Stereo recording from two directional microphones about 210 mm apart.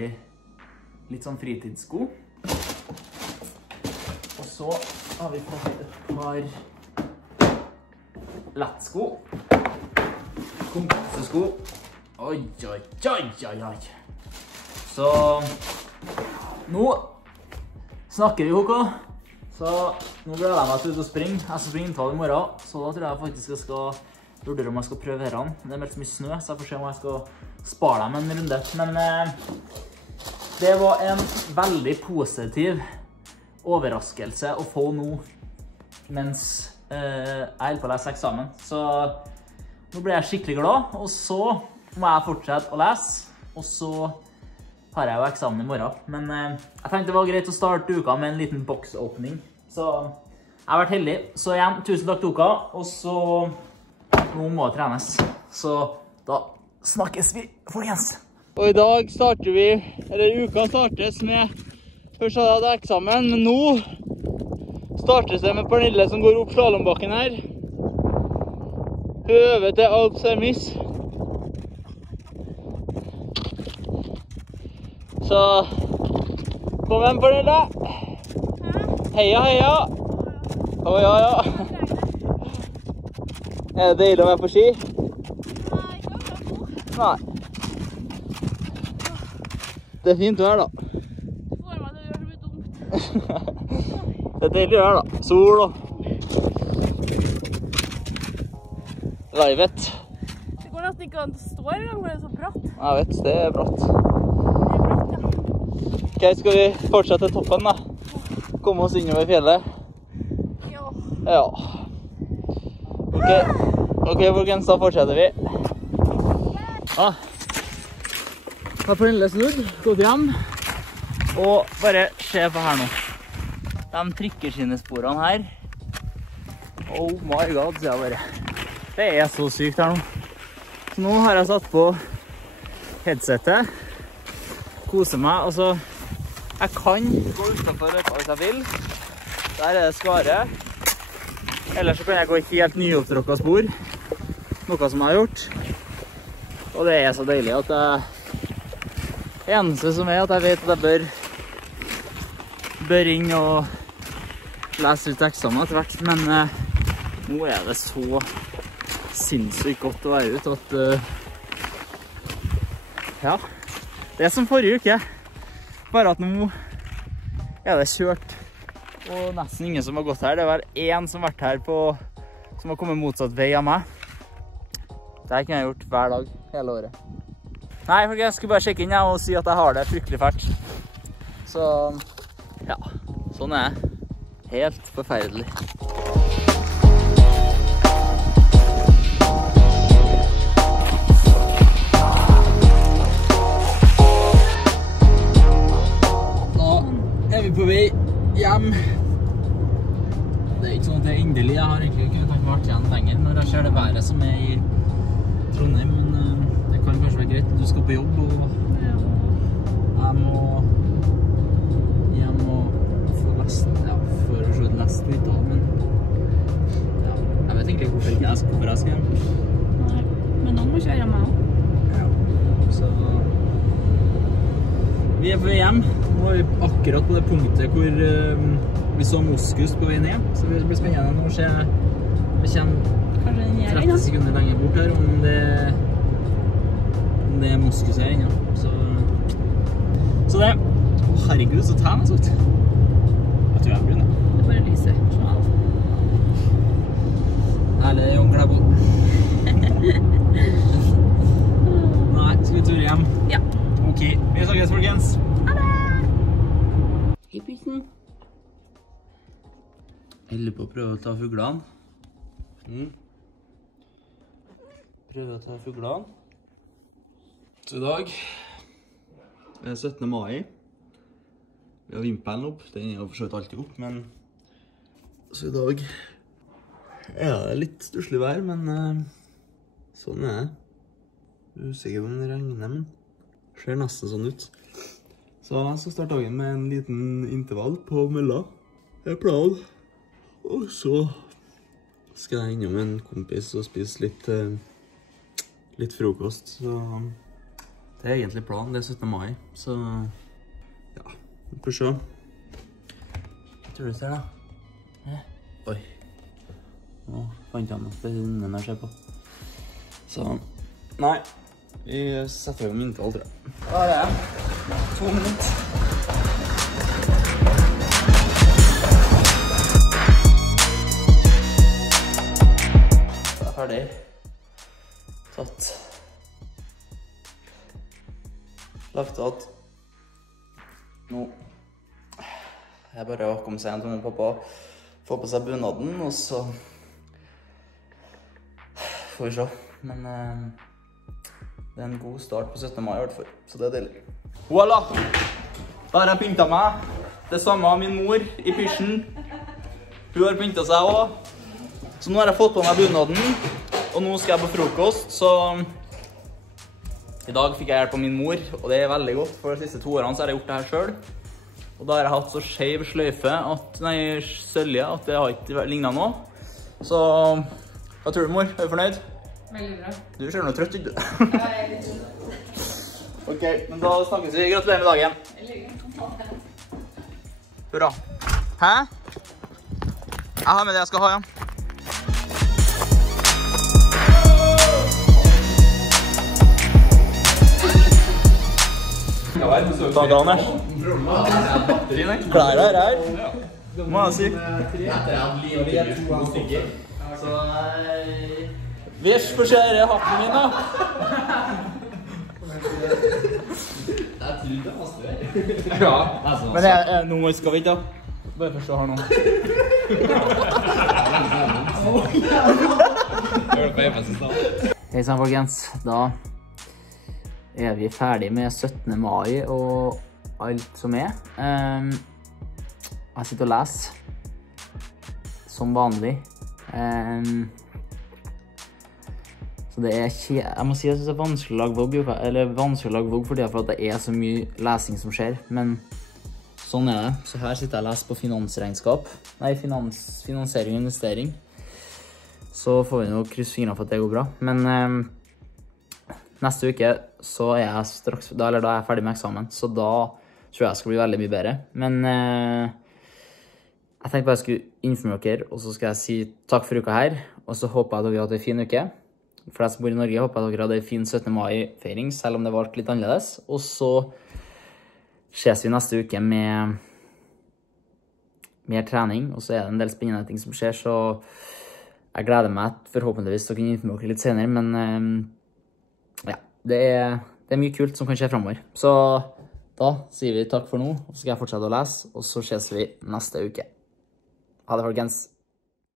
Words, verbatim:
litt sånn fritidssko. Og så har vi fått et par lettsko. Konkurransesko. Oi, oi, oi, oi, oi. Så nå snakker vi, Håkon. Så nå gleder jeg meg til ut og springe. Jeg skal springe innfall i morgen, så da tror jeg faktisk jeg skal vurdere om jeg skal prøve her. Det er meldt så mye snø, så jeg får se om jeg skal spare dem en runde. Men eh, det var en veldig positiv overraskelse å få nå mens eh, jeg holder på å lese eksamen. Så nå ble jeg skikkelig glad, og så må jeg fortsette å lese, og så har jeg jo eksamen i morgen. Men eh, jeg tenkte det var greit å starte uka med en liten boksåpning. Så jeg har vært heldig. Så igjen, tusen takk til uka, og så nå må det trenes. Så da snakkes vi, folkens. Og i dag starter vi, eller uka startes med, først hadde jeg hatt eksamen, men nå startes det med Pernille som går opp slalombakken her. Hun øver til Alps Hermis. Så kom igjen, Pernille. Heia, heia. Å, ja, ja. Er det deilig å være på ski? Nei, ikke akkurat nå. Nei. Det er fint vær, da. Du får meg til å gjøre det mye dumt. Det er deilig vær, da. Sol og livet. Det går nesten ikke an til å stå i gang, for det er så bratt. Jeg vet, det er bratt. Det er bratt, ja. Ok, skal vi fortsette til toppen, da? Komme oss innover fjellet? Ja. Ja. Ok, ok, folkens, da fortsetter vi. Ja. Da har Pernille snudd, gått hjem, og bare se på her nå. De trikkeskinnesporene her. Oh my god, sier jeg bare. Det er så sykt her nå. Så nå har jeg satt på headsetet, koser meg, altså jeg kan gå utenfor løypa hvis jeg vil. Der er det skare. Ellers så kan jeg gå i helt nyopptråkket spor, noe som jeg har gjort. Og det er så deilig at jeg, det eneste som er at jeg vet at jeg bør, bør inn og lese ut eksamen etter hvert, men eh, nå er det så sinnssykt godt å være ute at uh, ja, det er som forrige uke, bare at nå er det kjørt og nesten ingen som har gått her. Det var en som har vært her på, som har kommet motsatt vei av meg. Det har jeg gjort hver dag hele året. Nei, folk, jeg skulle bare sjekke inn og si at jeg har det fryktelig fælt. Så ja, sånn er det. Helt forferdelig. På vei hjem. Det er ikke sånn at det er endelig. Jeg har egentlig ikke tenkt meg vært igjen lenger når jeg ser det været som er i Trondheim, men uh, det kan kanskje være greit. Du skal på jobb, og ja. Jeg må hjem og få lest, ja, for å se lest på hytta, men ja, jeg vet egentlig hvorfor ikke jeg skal, hvorfor jeg skal hjem. Nei, men noen må kjøre meg også. Ja, så vi er på vei hjem. Nå er vi akkurat på det punktet hvor um, vi så moskus på vei ned, så det blir spennende nå å se vi kommer tretti sekunder lenger bort her om det, om det er moskus her inne. Så, så det, å herregud, så tæn jeg så ut. Jeg tror jeg er brun. Det bare lyser, sånn av. Herlig, Jon Klæbo. Nei, skal vi ture hjem? Ja. Ok, vi snakkes, folkens. Ha det! I pysen. Jeg holder på å prøve å ta fuglene. Mm. Prøve å ta fuglene. Så i dag er det syttende mai. Vi har vimpelen opp. Den er jo forsøkt alltid opp, men så i dag er det litt stusslig vær, men uh, sånn er det. Usikker om det regner, men det ser nesten sånn ut. Så jeg skal starte dagen med en liten intervall på mølla. Det er planen. Og så skal jeg innom en kompis og spise litt, uh, litt frokost. Så det er egentlig planen, det er syttende mai. Så ja, vi får se. Hva tror du ser da? Eh? Oi. Nå fant jeg noe til hunden jeg ser på. Så, nei. Vi setter jo intervall, tror jeg. Da er det to minutter. Ferdig. Tatt. Lagt tatt. Nå. Det er bare å komme seg igjen til pappa. Få på seg bunaden, og så får vi se. Men eh, det er en god start på syttende mai i hvert fall, så det er deilig. Voilà! Da har jeg pyntet meg. Det samme av min mor i pysjen. Hun har pyntet seg også. Så nå har jeg fått på meg bunaden, og nå skal jeg på frokost, så i dag fikk jeg hjelp av min mor, og det er veldig godt, for de siste to årene så har jeg gjort det her selv. Og da har jeg hatt så skjev sløyfe, at, nei, sølje, at det har ikke lignet noe. Så, hva tror du, mor? Er du fornøyd? Veldig bra. Du ser noe trøtt, ikke du? Ja, jeg er litt trøtt. Ok, men da snakkes vi. Gratulerer med dagen. Hurra. Hæ? Jeg har med det jeg skal ha, ja. Takk, Anders. Klær her her. Må jeg si. Så Vers for skjære hatten min, da. Jeg tror det var større. Ja. Men jeg, jeg, nå skal vi ikke, da. Bare først å ha noe. Hei sann, folkens. Da er vi ferdig med syttende mai og alt som er. Um, jeg sitter og leser, som vanlig. Um, så det er ikke, jeg må si at jeg synes det er vanskelig å lage vlogg, eller vanskelig å lage vlogg fordi for at det er så mye lesing som skjer, men sånn er det. Så her sitter jeg og leser på finansregnskap, nei, finans, finansiering og investering. Så får vi nå krysse fingrene for at det går bra, men um, neste uke så er jeg straks, da, eller da er jeg ferdig med eksamen, så da tror jeg jeg skal bli veldig mye bedre. Men eh, jeg tenkte bare jeg skulle informere dere, og så skal jeg si takk for uka her, og så håper jeg at dere har hatt en fin uke. For deg som bor i Norge, håper jeg at dere hadde en fin syttende mai-feiring, selv om det var litt annerledes. Og så ses vi neste uke med mer trening, og så er det en del spennende ting som skjer, så jeg gleder meg forhåpentligvis til å kunne informere dere litt senere, men eh, ja, det er, det er mye kult som kan skje fremover. Så da sier vi takk for nå, og så skal jeg fortsette å lese, og så ses vi neste uke. Ha det, folkens!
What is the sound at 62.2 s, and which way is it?
Speech, 35° left (ahead or behind).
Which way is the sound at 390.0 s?
25° right (ahead or behind).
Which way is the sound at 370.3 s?
15° right (ahead or behind).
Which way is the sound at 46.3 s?
10° right (ahead or behind).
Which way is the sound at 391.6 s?
Centre (ahead or behind).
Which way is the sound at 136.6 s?
10° left (ahead or behind).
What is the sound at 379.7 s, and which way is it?
Walk, 5° left (ahead or behind).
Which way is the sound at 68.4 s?
Centre (ahead or behind).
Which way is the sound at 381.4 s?
Centre (ahead or behind).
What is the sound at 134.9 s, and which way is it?
Speech, 10° right (ahead or behind).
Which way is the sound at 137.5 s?
5° right (ahead or behind).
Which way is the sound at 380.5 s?
20° left (ahead or behind).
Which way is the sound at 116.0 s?
5° left (ahead or behind).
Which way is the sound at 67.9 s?
20° left (ahead or behind).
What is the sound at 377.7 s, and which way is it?
Speech, 10° left (ahead or behind).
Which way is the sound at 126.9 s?
5° right (ahead or behind).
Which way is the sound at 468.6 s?
5° right (ahead or behind).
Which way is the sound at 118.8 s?
15° right (ahead or behind).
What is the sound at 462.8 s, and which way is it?
Speech, centre (ahead or behind).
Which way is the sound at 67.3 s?
35° left (ahead or behind).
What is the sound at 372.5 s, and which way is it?
Speech, 10° right (ahead or behind).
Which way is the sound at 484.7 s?
10° right (ahead or behind).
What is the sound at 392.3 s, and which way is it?
Speech, 30° right (ahead or behind).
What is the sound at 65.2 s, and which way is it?
Speech, centre (ahead or behind).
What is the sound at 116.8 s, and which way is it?
Speech, 20° right (ahead or behind).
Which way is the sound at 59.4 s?
10° right (ahead or behind).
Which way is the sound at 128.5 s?
5° right (ahead or behind).